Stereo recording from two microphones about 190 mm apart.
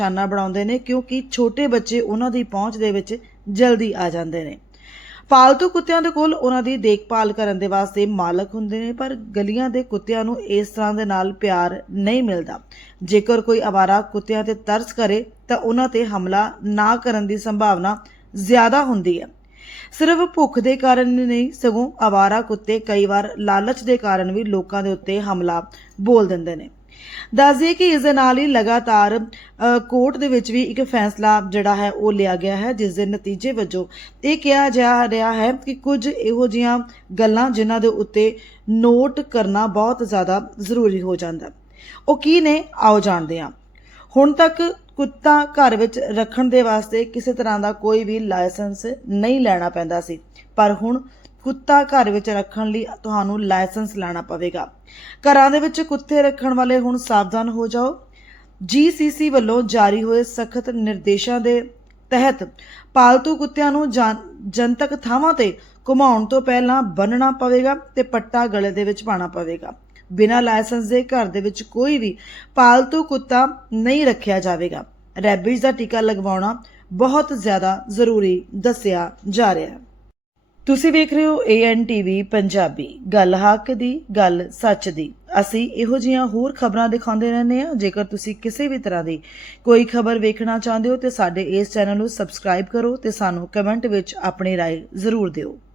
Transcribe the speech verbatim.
ਨਿਸ਼ਾਨਾ ਬਣਾਉਂਦੇ ਨੇ ਕਿਉਂਕਿ ਛੋਟੇ ਬੱਚੇ ਉਹਨਾਂ ਦੀ ਪਹੁੰਚ ਦੇ ਵਿੱਚ ਜਲਦੀ ਆ ਜਾਂਦੇ ਨੇ। ਪਾਲਤੂ ਕੁੱਤਿਆਂ ਦੇ ਕੋਲ ਉਹਨਾਂ ਦੀ ਦੇਖਭਾਲ ਕਰਨ ਦੇ ਵਾਸਤੇ ਮਾਲਕ ਹੁੰਦੇ ਨੇ, ਪਰ ਗਲੀਆਂ ਦੇ ਕੁੱਤਿਆਂ ਨੂੰ ਇਸ ਤਰ੍ਹਾਂ ਦੇ ਨਾਲ ਪਿਆਰ ਨਹੀਂ ਮਿਲਦਾ। ਜੇਕਰ ਕੋਈ ਅਵਾਰਾ ਕੁੱਤਿਆਂ ਤੇ ਤਰਸ ਕਰੇ ਤਾਂ ਉਹਨਾਂ ਤੇ ਹਮਲਾ ਨਾ ਕਰਨ ਦੀ ਸੰਭਾਵਨਾ ਜ਼ਿਆਦਾ ਹੁੰਦੀ ਹੈ। ਸਿਰਫ ਭੁੱਖ ਦੇ ਕਾਰਨ ਨਹੀਂ, ਸਗੋਂ ਅਵਾਰਾ ਕੁੱਤੇ ਕਈ ਵਾਰ ਲਾਲਚ ਦੇ ਕਾਰਨ ਵੀ ਲੋਕਾਂ ਦੇ ਉੱਤੇ ਹਮਲਾ ਬੋਲ ਦਿੰਦੇ ਨੇ। ਦੱਸ ਦਈਏ ਕਿ ਇਸ ਦੇ ਨਾਲ ਹੀ ਲਗਾਤਾਰ ਕੋਰਟ ਦੇ ਵਿੱਚ ਵੀ ਇੱਕ ਫੈਸਲਾ ਜਿਹੜਾ ਹੈ ਉਹ ਲਿਆ ਗਿਆ ਹੈ, ਜਿਸ ਦੇ ਨਤੀਜੇ ਵਜੋਂ ਇਹ ਕਿਹਾ ਜਾ ਰਿਹਾ ਹੈ ਕਿ ਕੁਝ ਇਹੋ ਜਿਹੀਆਂ ਗੱਲਾਂ ਜਿਨ੍ਹਾਂ ਦੇ ਉੱਤੇ ਨੋਟ ਕਰਨਾ ਬਹੁਤ ਜ਼ਿਆਦਾ ਜ਼ਰੂਰੀ ਹੋ ਜਾਂਦਾ। ਉਹ ਕੀ ਨੇ, ਆਓ ਜਾਣਦੇ ਹਾਂ। ਹੁਣ ਤੱਕ ਕੁੱਤਾ ਘਰ ਵਿੱਚ ਰੱਖਣ ਦੇ ਵਾਸਤੇ ਕਿਸੇ ਤਰ੍ਹਾਂ ਦਾ ਕੋਈ ਵੀ ਲਾਇਸੈਂਸ ਨਹੀਂ ਲੈਣਾ ਪੈਂਦਾ ਸੀ, ਪਰ ਹੁਣ ਕੁੱਤਾ ਘਰ ਵਿੱਚ ਰੱਖਣ ਲਈ ਤੁਹਾਨੂੰ ਲਾਇਸੈਂਸ ਲੈਣਾ ਪਵੇਗਾ। ਘਰਾਂ ਦੇ ਵਿੱਚ ਕੁੱਤੇ ਰੱਖਣ ਵਾਲੇ ਹੁਣ ਸਾਵਧਾਨ ਹੋ ਜਾਓ। ਜੀ ਸੀ ਸੀ ਵੱਲੋਂ ਜਾਰੀ ਹੋਏ ਸਖਤ ਨਿਰਦੇਸ਼ਾਂ ਦੇ ਤਹਿਤ ਪਾਲਤੂ ਕੁੱਤਿਆਂ ਨੂੰ ਜਨਤਕ ਥਾਵਾਂ ਤੇ ਘੁਮਾਉਣ ਤੋਂ ਪਹਿਲਾਂ ਬੰਨਣਾ ਪਵੇਗਾ ਤੇ ਪੱਟਾ ਗਲੇ ਦੇ ਵਿੱਚ ਪਾਉਣਾ ਪਵੇਗਾ। ਬਿਨਾਂ ਲਾਇਸੈਂਸ ਦੇ ਘਰ ਦੇ ਵਿੱਚ ਕੋਈ ਵੀ ਪਾਲਤੂ ਕੁੱਤਾ ਨਹੀਂ ਰੱਖਿਆ ਜਾਵੇਗਾ। ਰੈਬੀਜ਼ ਦਾ ਟੀਕਾ ਲਗਵਾਉਣਾ ਬਹੁਤ ਜ਼ਿਆਦਾ ਜ਼ਰੂਰੀ ਦੱਸਿਆ ਜਾ ਰਿਹਾ ਹੈ। ਤੁਸੀਂ ਵੇਖ ਰਹੇ ਹੋ ਏ ਐਨ ਟੀ ਵੀ ਪੰਜਾਬੀ, ਗੱਲ ਹੱਕ ਦੀ, ਗੱਲ ਸੱਚ ਦੀ। ਅਸੀਂ ਇਹੋ ਜਿਹੀਆਂ ਹੋਰ ਖਬਰਾਂ ਦਿਖਾਉਂਦੇ ਰਹਿੰਦੇ ਹਾਂ। ਜੇਕਰ ਤੁਸੀਂ ਕਿਸੇ ਵੀ ਤਰ੍ਹਾਂ ਦੀ ਕੋਈ ਖਬਰ ਵੇਖਣਾ ਚਾਹੁੰਦੇ ਹੋ ਤੇ ਸਾਡੇ ਇਸ ਚੈਨਲ ਨੂੰ ਸਬਸਕ੍ਰਾਈਬ ਕਰੋ ਤੇ ਸਾਨੂੰ ਕਮੈਂਟ ਵਿੱਚ ਆਪਣੀ ਰਾਏ ਜ਼ਰੂਰ ਦਿਓ।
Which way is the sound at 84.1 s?
10° right (ahead or behind).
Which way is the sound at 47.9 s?
Centre (ahead or behind).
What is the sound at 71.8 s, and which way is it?
A man's voice, 5° left (ahead or behind).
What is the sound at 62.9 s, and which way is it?
Speech, centre (ahead or behind).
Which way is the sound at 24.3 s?
Centre (ahead or behind).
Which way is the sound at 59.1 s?
5° left (ahead or behind).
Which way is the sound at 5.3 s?
5° left (ahead or behind).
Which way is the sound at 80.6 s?
10° right (ahead or behind).